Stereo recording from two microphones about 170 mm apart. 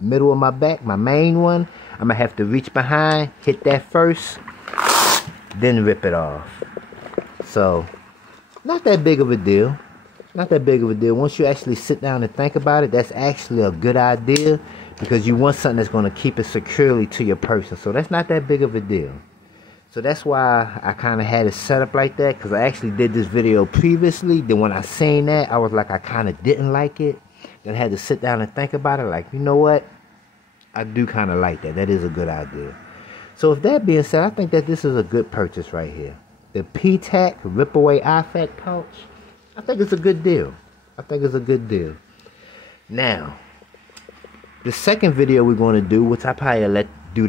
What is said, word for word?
middle of my back, my main one, I'm gonna have to reach behind, hit that first, then rip it off. So, not that big of a deal. Not that big of a deal. Once you actually sit down and think about it, that's actually a good idea, because you want something that's going to keep it securely to your person. So that's not that big of a deal. So that's why I kind of had it set up like that, because I actually did this video previously. Then when I seen that, I was like, I kind of didn't like it. Then I had to sit down and think about it, like, you know what? I do kind of like that. That is a good idea. So with that being said, I think that this is a good purchase right here. The P TAC Rip Away I FAC pouch. I think it's a good deal. I think it's a good deal. Now, the second video we're going to do, which I probably let do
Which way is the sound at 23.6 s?
50° left (ahead or behind).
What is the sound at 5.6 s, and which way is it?
Speech, 15° left (ahead or behind).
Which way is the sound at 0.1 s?
30° left (ahead or behind).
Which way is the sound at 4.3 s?
5° right (ahead or behind).